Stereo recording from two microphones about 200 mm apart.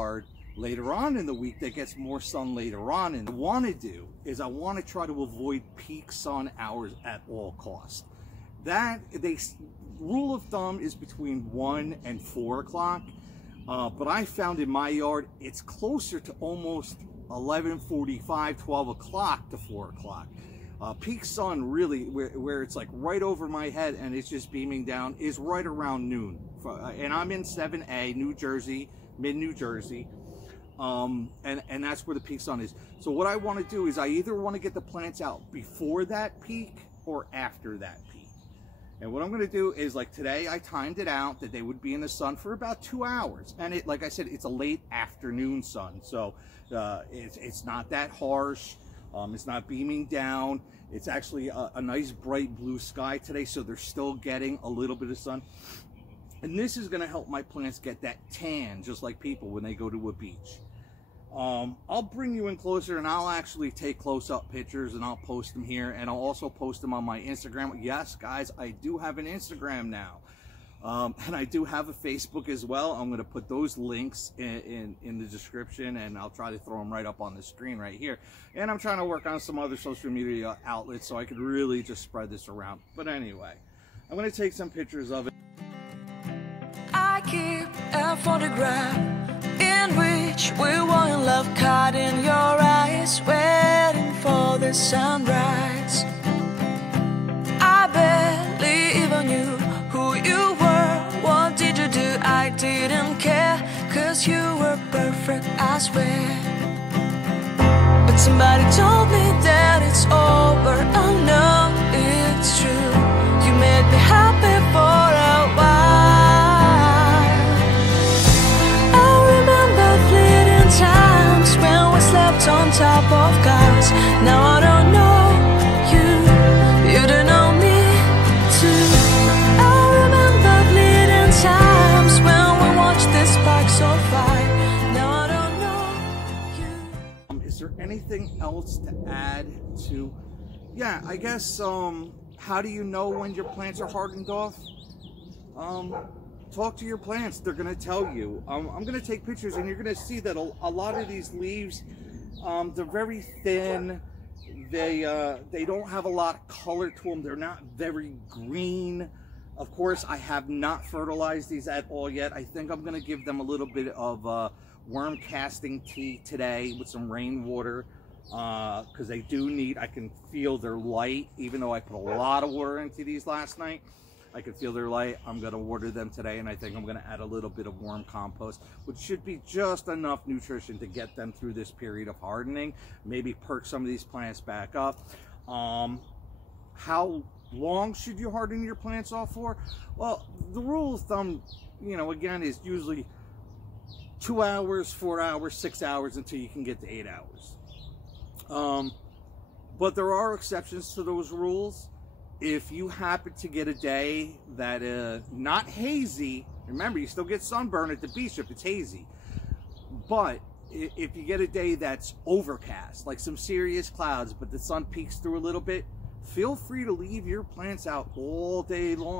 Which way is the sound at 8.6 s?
10° right (ahead or behind).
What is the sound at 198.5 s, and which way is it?
Speech, 10° right (ahead or behind).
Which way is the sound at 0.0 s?
15° right (ahead or behind).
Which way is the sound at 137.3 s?
15° right (ahead or behind).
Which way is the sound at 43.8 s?
15° right (ahead or behind).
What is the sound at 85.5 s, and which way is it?
Music, centre (ahead or behind).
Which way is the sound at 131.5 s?
Centre (ahead or behind).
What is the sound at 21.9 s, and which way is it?
Speech, 10° right (ahead or behind).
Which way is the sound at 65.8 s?
15° right (ahead or behind).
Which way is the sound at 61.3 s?
15° right (ahead or behind).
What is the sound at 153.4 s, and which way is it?
Speech, 10° right (ahead or behind).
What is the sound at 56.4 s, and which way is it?
Speech, 15° right (ahead or behind).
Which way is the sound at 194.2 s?
10° right (ahead or behind).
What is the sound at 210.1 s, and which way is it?
Speech, 10° right (ahead or behind).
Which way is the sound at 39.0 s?
15° right (ahead or behind).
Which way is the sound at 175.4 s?
10° right (ahead or behind).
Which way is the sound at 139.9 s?
15° right (ahead or behind).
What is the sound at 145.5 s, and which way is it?
Speech, 10° right (ahead or behind).